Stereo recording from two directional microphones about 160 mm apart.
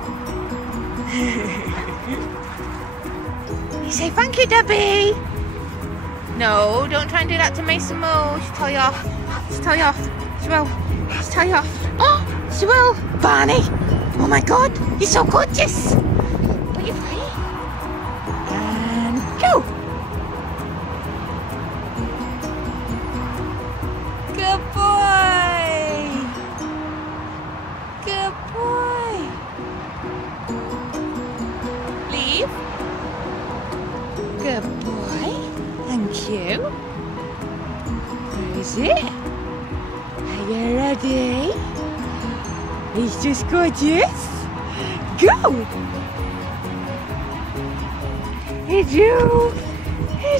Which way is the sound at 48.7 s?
10° right (ahead or behind).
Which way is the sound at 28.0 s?
15° right (ahead or behind).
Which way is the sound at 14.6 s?
Centre (ahead or behind).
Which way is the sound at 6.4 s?
5° right (ahead or behind).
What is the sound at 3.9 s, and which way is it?
Speech, 5° right (ahead or behind).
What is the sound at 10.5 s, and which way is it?
A woman's voice, 10° right (ahead or behind).